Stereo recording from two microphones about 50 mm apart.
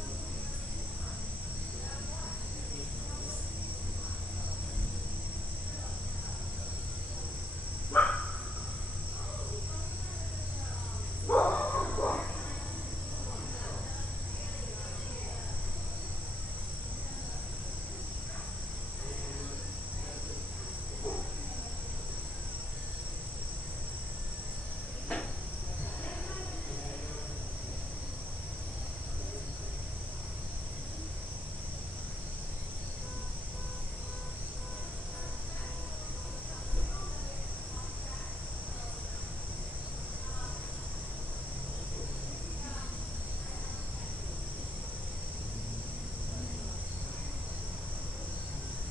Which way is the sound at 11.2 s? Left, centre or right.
Left.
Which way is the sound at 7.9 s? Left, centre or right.
Left.